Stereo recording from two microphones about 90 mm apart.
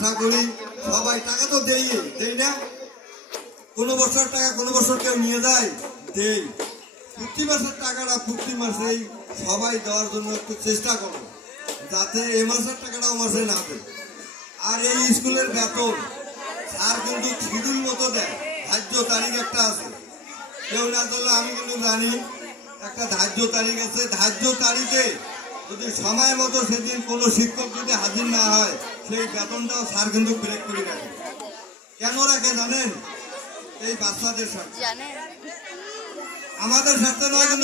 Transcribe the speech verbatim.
করি সবাই টাকা তো দেই দেই না, কোনো বছর টাকা কোনো বছর কেউ নিয়ে যায় দেই। প্রতি মাসের টাকাটা প্রতি মাসেই সবাই দেওয়ার জন্য একটু চেষ্টা করো, যাতে এ মাসের টাকাটা ও মাসে না দেয়। আর এই স্কুলের বেতন স্যার কিন্তু শিডিউল মতো দেয়, ধার্য তারিখ একটা আছে, কেউ না করলে আমি কিন্তু জানি একটা ধার্য তারিখ আছে। ধার্য তারিখে যদি সময় মতো সেদিন কোনো শিক্ষক যদি হাজির না হয় সেই বেতনটাও স্যার কিন্তু ব্রেক করে রাখে। কেন রাখে জানেন? এই বাচ্চাদের সাথে, আমাদের সাথে নয়।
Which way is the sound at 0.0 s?
40° right (ahead or behind).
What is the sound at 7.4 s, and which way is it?
A man's voice, 35° right (ahead or behind).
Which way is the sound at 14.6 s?
30° right (ahead or behind).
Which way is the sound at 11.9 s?
35° right (ahead or behind).